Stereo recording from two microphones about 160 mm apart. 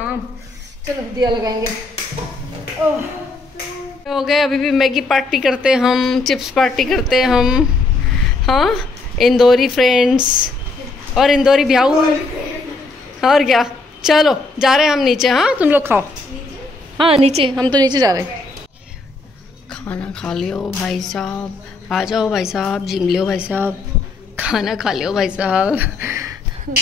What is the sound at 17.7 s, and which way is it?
A woman's voice, 25° right (ahead or behind).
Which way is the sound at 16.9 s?
35° right (ahead or behind).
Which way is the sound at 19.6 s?
5° left (ahead or behind).